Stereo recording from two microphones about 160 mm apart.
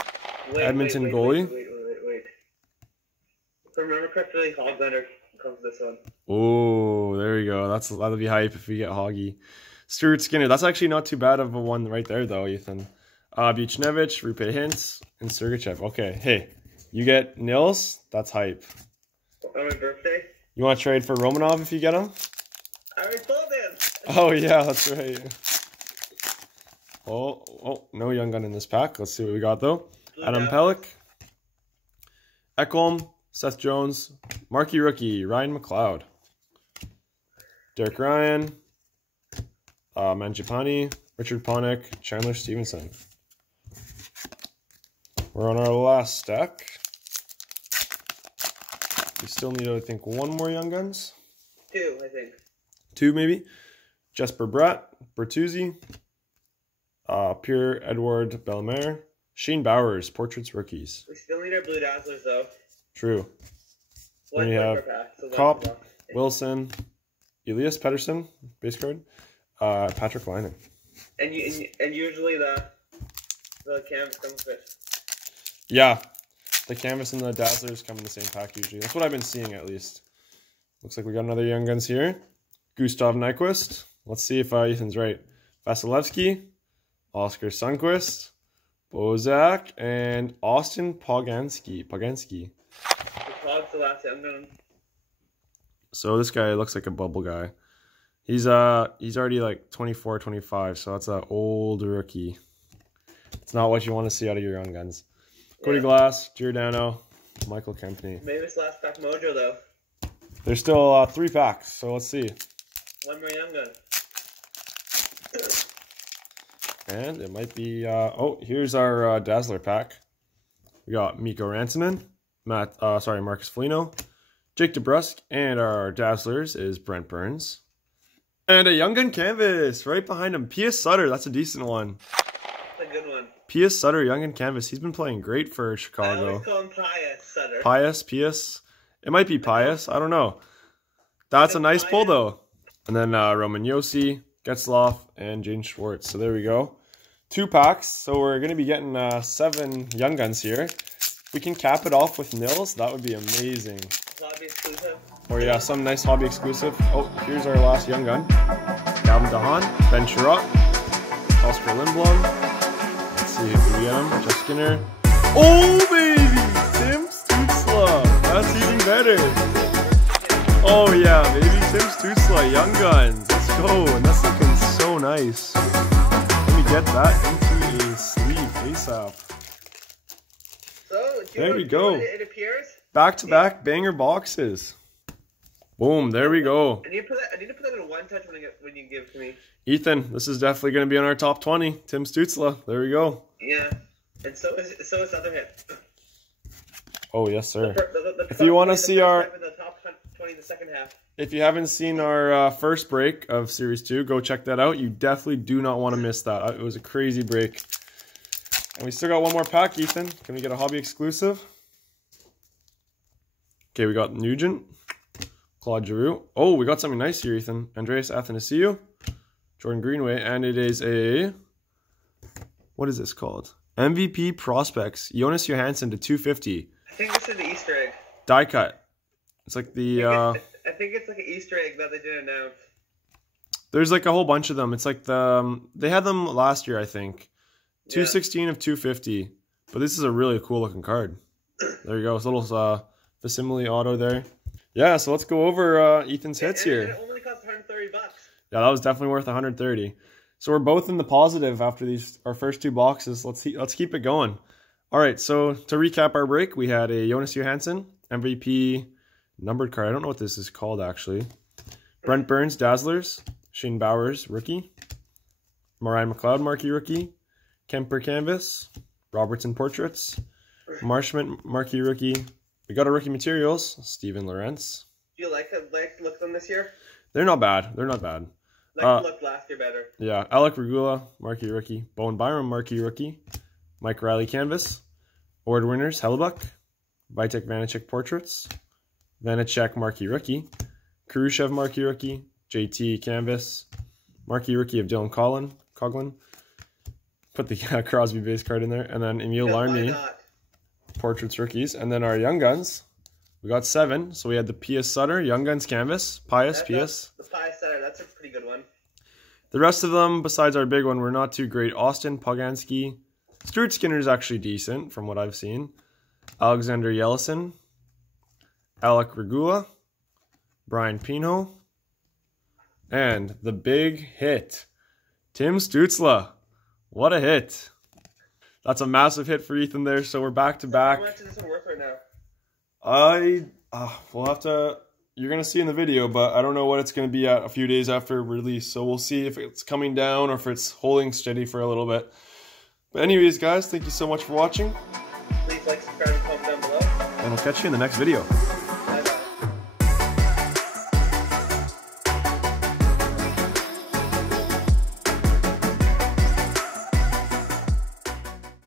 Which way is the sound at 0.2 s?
Centre (ahead or behind).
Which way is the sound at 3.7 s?
70° right (ahead or behind).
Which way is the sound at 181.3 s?
40° left (ahead or behind).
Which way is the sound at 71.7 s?
80° right.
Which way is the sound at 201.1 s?
5° right (ahead or behind).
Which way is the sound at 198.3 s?
15° right (ahead or behind).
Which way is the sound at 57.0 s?
10° left (ahead or behind).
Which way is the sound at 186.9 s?
85° right.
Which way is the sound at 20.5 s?
Centre (ahead or behind).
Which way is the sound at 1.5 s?
80° right.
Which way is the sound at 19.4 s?
65° right (ahead or behind).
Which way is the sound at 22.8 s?
65° right (ahead or behind).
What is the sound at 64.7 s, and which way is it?
Speech, 65° right (ahead or behind).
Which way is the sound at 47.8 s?
Centre (ahead or behind).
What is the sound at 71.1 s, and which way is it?
Speech, 70° right (ahead or behind).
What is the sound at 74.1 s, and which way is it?
Speech, centre (ahead or behind).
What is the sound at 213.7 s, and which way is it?
Speech, 5° left (ahead or behind).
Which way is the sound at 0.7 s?
Centre (ahead or behind).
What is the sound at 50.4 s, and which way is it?
Speech, 15° left (ahead or behind).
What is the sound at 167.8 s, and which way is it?
Music, centre (ahead or behind).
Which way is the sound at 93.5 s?
70° right (ahead or behind).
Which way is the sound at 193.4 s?
75° right (ahead or behind).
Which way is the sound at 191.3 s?
Centre (ahead or behind).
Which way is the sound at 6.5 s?
10° right (ahead or behind).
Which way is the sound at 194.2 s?
85° right.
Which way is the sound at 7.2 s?
Centre (ahead or behind).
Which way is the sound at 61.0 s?
75° right (ahead or behind).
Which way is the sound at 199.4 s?
65° right (ahead or behind).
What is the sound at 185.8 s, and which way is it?
Speech, centre (ahead or behind).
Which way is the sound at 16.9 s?
10° left (ahead or behind).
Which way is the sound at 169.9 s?
Centre (ahead or behind).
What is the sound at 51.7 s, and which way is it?
Speech, 75° right (ahead or behind).